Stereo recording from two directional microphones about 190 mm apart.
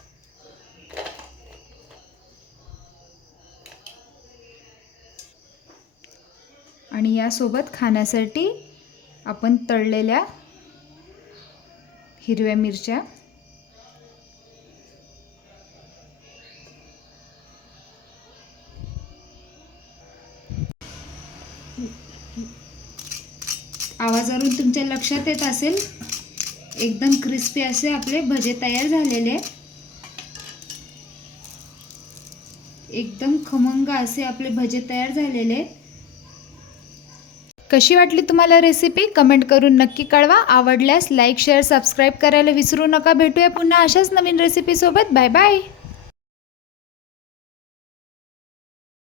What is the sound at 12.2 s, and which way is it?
Speech, 55° left (ahead or behind).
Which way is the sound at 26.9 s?
15° left (ahead or behind).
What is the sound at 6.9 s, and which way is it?
Speech, 60° left (ahead or behind).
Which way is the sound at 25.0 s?
15° left (ahead or behind).